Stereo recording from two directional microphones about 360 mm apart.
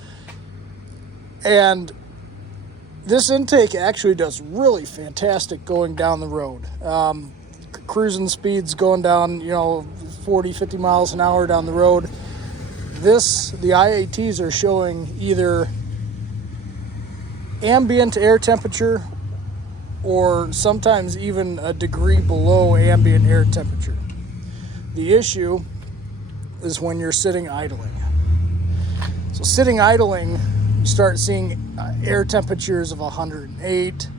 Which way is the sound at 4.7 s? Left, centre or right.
Right.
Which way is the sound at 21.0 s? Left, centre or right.
Right.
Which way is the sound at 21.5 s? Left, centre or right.
Centre.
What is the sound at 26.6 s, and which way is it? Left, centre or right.
Speech, centre.